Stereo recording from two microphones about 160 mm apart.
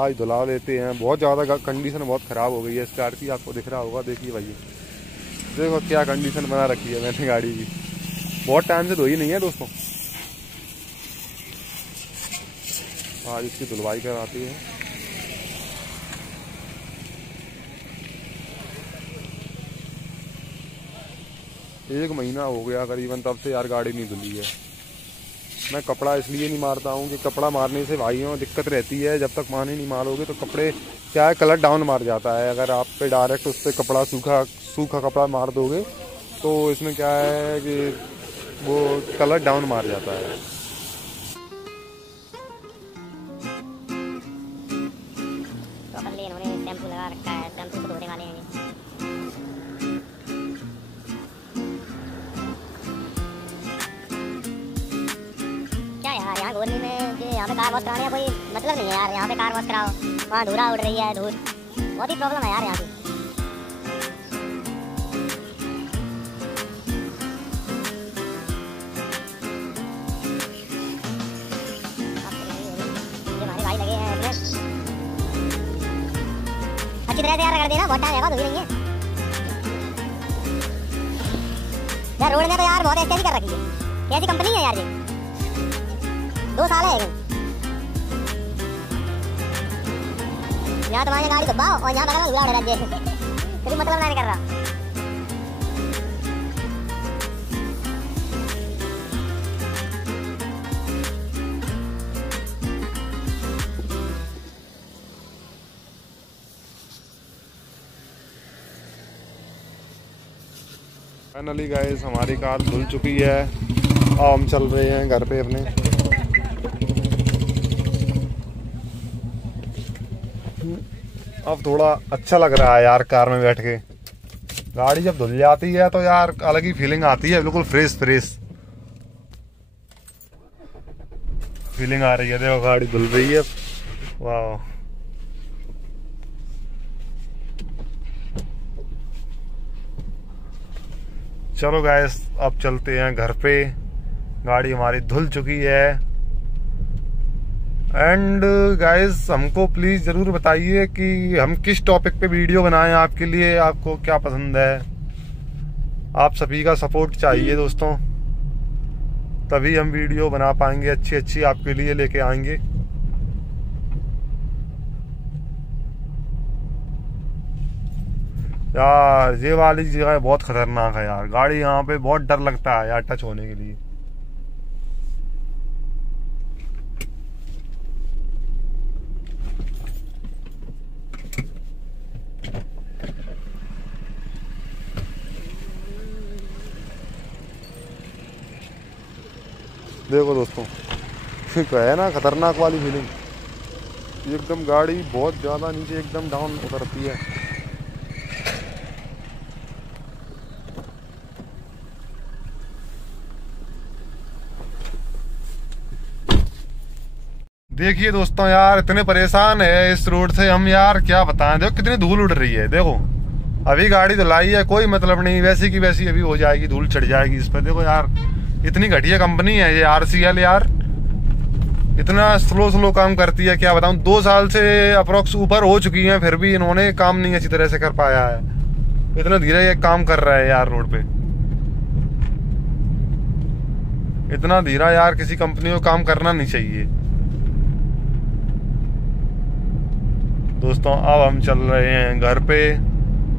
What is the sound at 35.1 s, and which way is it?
Speech, 15° right (ahead or behind).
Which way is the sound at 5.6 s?
5° left (ahead or behind).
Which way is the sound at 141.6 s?
10° right (ahead or behind).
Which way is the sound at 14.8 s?
75° right (ahead or behind).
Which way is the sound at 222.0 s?
15° right (ahead or behind).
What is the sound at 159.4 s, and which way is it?
Speech, 20° right (ahead or behind).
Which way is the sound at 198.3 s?
90° right.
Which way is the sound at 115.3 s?
10° left (ahead or behind).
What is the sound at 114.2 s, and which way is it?
Speech, 10° left (ahead or behind).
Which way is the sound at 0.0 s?
15° right (ahead or behind).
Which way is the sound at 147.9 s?
15° right (ahead or behind).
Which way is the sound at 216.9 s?
15° right (ahead or behind).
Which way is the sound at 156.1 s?
25° right (ahead or behind).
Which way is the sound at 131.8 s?
Centre (ahead or behind).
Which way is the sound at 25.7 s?
5° left (ahead or behind).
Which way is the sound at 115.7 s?
90° right.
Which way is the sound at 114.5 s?
30° left (ahead or behind).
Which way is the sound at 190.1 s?
20° right (ahead or behind).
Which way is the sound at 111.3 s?
Centre (ahead or behind).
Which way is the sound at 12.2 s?
60° left (ahead or behind).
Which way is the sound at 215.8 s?
5° right (ahead or behind).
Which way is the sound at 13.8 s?
15° right (ahead or behind).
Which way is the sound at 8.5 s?
10° right (ahead or behind).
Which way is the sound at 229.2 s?
35° right (ahead or behind).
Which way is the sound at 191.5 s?
15° right (ahead or behind).